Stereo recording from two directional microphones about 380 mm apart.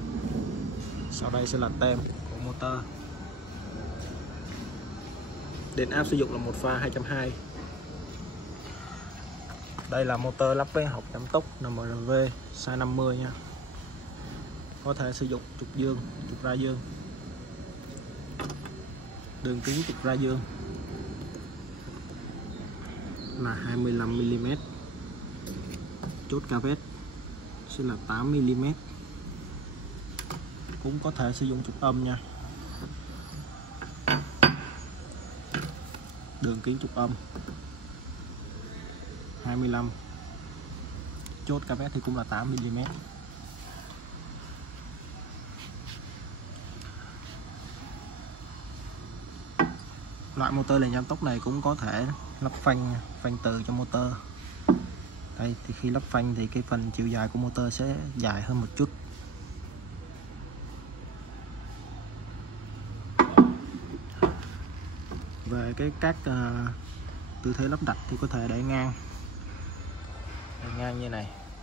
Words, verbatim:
Sau đây sẽ là tem của motor. Điện áp sử dụng là một pha hai trăm hai mươi. Đây là motor lắp với hộp giảm tốc en em rờ vê size năm mươi nha. Có thể sử dụng trục dương, trục ra dương, đường kính trục ra dương là hai mươi lăm mi li mét, chốt ca vét sẽ là tám mi li mét. Cũng có thể sử dụng trục âm nha. Đường kính trục âm hai mươi lăm, chốt ca vét thì cũng là tám mi li mét. Loại motor lèn giảm tốc này cũng có thể lắp phanh phanh từ cho motor. Đây thì khi lắp phanh thì cái phần chiều dài của motor sẽ dài hơn một chút. Về cái các uh, tư thế lắp đặt thì có thể để ngang để ngang như này.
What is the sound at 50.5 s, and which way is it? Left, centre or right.
Speech, right.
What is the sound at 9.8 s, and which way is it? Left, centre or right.
Speech, centre.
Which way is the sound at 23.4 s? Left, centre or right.
Right.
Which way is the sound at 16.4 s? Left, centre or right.
Centre.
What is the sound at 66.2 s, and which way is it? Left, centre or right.
Speech, right.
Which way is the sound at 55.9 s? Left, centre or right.
Right.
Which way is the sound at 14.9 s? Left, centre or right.
Right.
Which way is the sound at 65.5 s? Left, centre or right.
Right.